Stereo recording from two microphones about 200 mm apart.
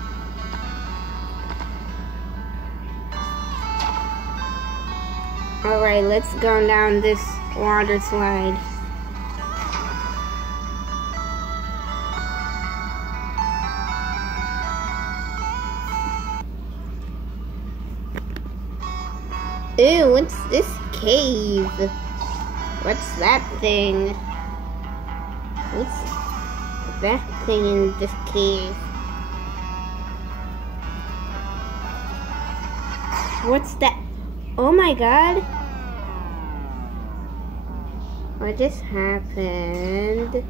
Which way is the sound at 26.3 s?
45° right (ahead or behind).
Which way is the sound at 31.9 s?
45° right (ahead or behind).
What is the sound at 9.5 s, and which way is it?
Music, 50° right (ahead or behind).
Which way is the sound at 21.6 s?
45° right (ahead or behind).